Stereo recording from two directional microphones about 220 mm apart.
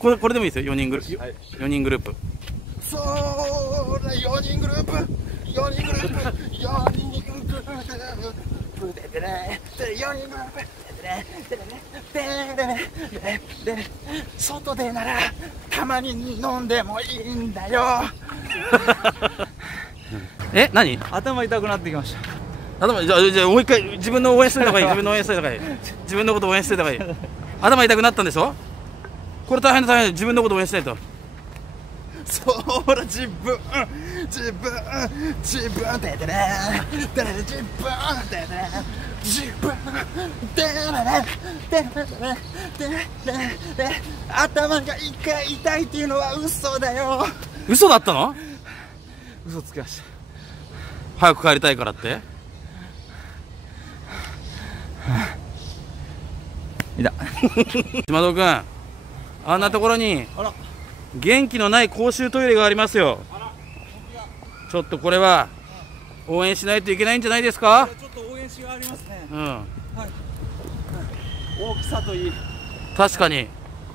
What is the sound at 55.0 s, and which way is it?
Gasp, 5° right (ahead or behind).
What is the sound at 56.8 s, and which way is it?
Speech, centre (ahead or behind).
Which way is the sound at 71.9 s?
Centre (ahead or behind).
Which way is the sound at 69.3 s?
5° right (ahead or behind).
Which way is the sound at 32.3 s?
Centre (ahead or behind).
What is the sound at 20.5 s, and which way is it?
Speech, 5° left (ahead or behind).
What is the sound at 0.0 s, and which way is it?
Speech, centre (ahead or behind).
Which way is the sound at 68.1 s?
30° right (ahead or behind).